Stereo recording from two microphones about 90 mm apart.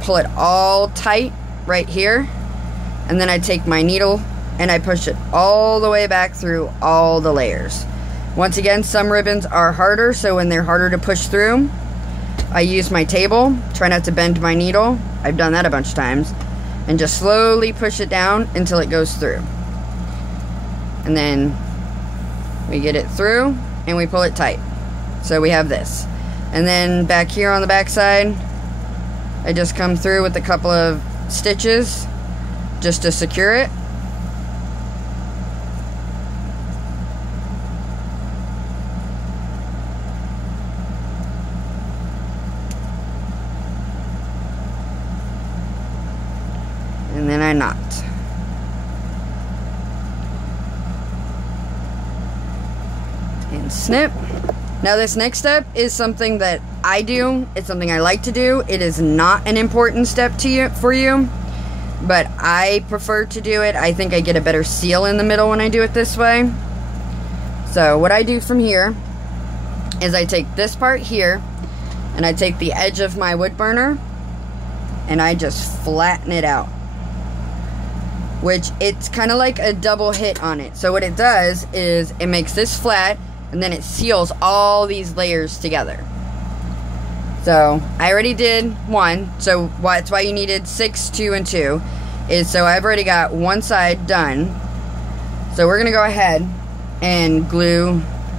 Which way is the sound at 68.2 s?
50° left (ahead or behind).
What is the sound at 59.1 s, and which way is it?
Speech, 15° left (ahead or behind).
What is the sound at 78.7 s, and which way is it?
Speech, 35° right (ahead or behind).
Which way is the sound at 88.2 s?
10° right (ahead or behind).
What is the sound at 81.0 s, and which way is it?
Speech, 30° left (ahead or behind).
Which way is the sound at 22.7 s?
15° right (ahead or behind).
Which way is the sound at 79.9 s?
55° right (ahead or behind).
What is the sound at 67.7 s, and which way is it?
Speech, 25° left (ahead or behind).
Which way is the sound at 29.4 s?
Centre (ahead or behind).